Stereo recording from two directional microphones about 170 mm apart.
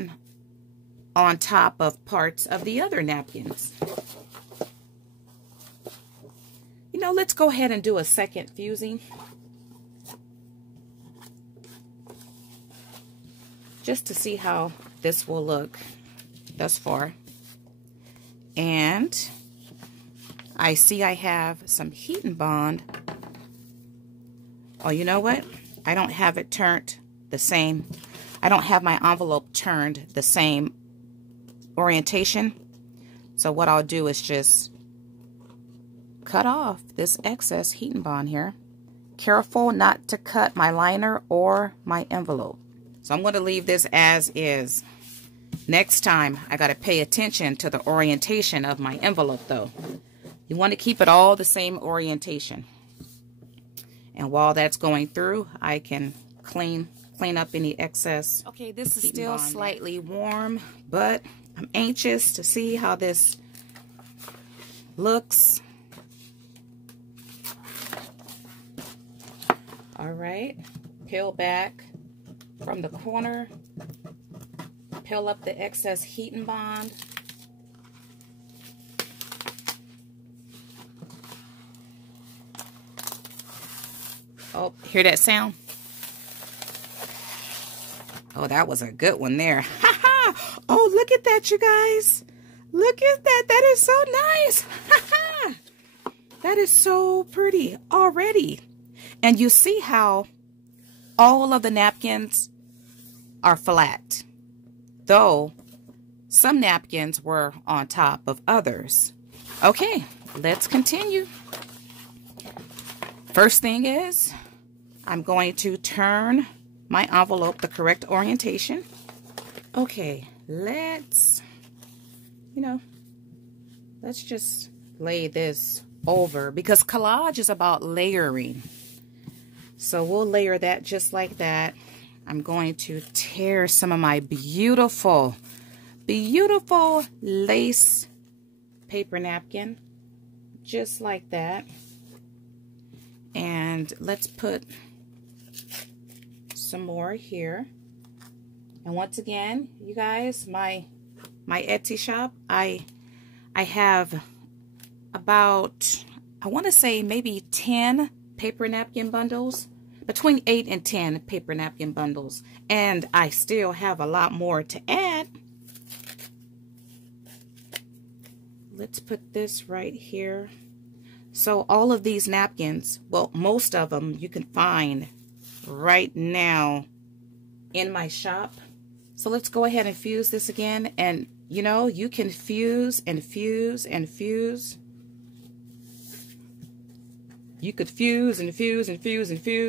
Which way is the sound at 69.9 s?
65° right (ahead or behind).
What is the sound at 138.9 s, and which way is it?
Speech, 60° right (ahead or behind).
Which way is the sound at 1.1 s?
65° right (ahead or behind).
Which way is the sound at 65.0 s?
40° right (ahead or behind).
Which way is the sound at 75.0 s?
60° right (ahead or behind).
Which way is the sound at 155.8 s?
45° right (ahead or behind).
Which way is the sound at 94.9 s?
60° right (ahead or behind).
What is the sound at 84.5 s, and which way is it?
Speech, 70° right (ahead or behind).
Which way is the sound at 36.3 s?
35° right (ahead or behind).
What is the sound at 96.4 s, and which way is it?
Speech, 55° right (ahead or behind).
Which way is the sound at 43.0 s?
55° right (ahead or behind).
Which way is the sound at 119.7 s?
55° right (ahead or behind).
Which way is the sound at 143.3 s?
50° right (ahead or behind).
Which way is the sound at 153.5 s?
60° right (ahead or behind).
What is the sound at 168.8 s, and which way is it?
Speech, 55° right (ahead or behind).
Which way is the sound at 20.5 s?
50° right (ahead or behind).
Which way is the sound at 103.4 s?
50° right (ahead or behind).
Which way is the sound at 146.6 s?
70° right (ahead or behind).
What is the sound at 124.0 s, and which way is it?
Speech, 60° right (ahead or behind).